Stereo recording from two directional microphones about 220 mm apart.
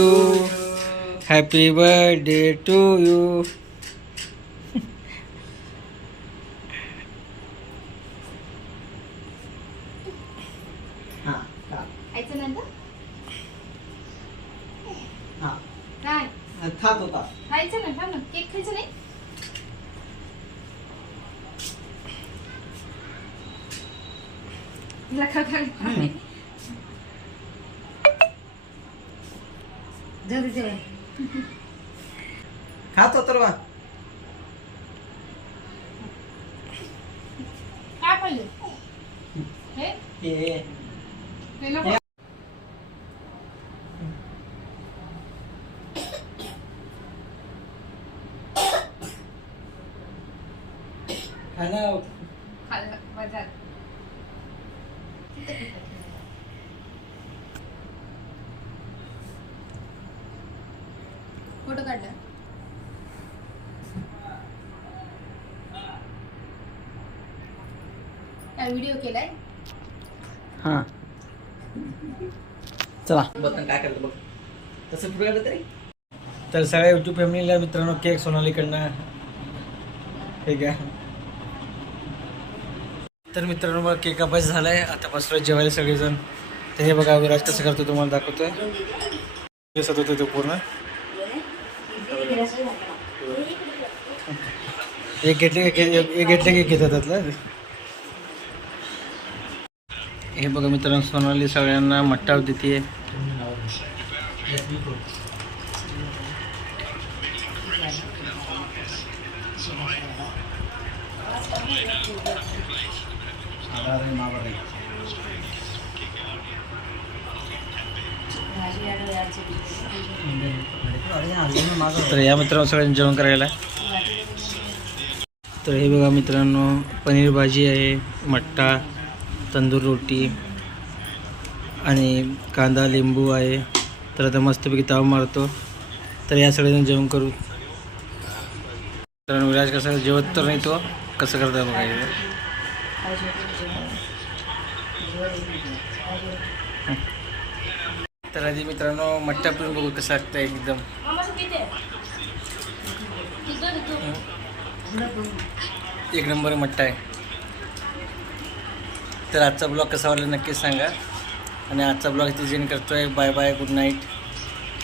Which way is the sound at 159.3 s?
5° left (ahead or behind).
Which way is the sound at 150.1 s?
5° left (ahead or behind).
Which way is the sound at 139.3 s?
5° left (ahead or behind).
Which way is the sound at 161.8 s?
5° left (ahead or behind).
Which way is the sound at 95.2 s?
10° left (ahead or behind).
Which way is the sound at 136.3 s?
5° left (ahead or behind).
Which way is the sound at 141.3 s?
5° left (ahead or behind).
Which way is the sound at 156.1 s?
5° left (ahead or behind).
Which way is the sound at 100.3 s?
5° left (ahead or behind).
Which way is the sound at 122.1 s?
5° left (ahead or behind).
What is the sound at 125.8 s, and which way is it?
Speech, 5° left (ahead or behind).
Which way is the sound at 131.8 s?
5° left (ahead or behind).